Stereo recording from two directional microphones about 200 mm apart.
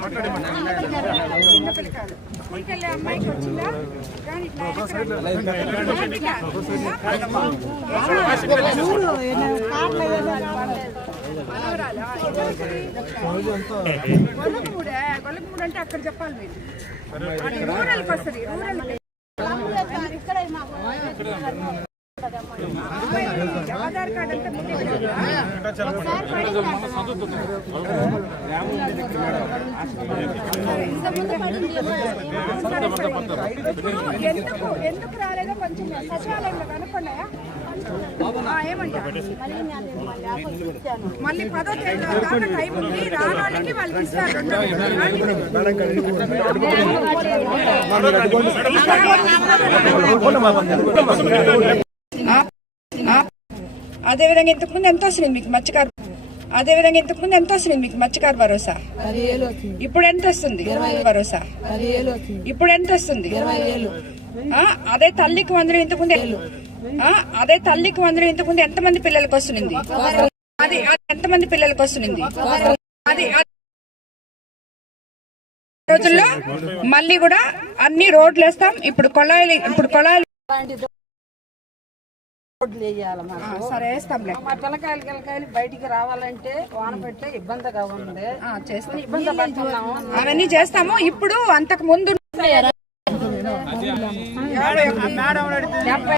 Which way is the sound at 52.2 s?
40° left (ahead or behind).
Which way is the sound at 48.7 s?
40° right (ahead or behind).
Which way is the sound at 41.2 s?
Centre (ahead or behind).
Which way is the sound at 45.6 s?
45° right (ahead or behind).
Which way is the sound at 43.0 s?
Centre (ahead or behind).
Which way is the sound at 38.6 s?
5° left (ahead or behind).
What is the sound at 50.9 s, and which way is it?
Speech, 10° right (ahead or behind).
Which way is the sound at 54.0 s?
35° left (ahead or behind).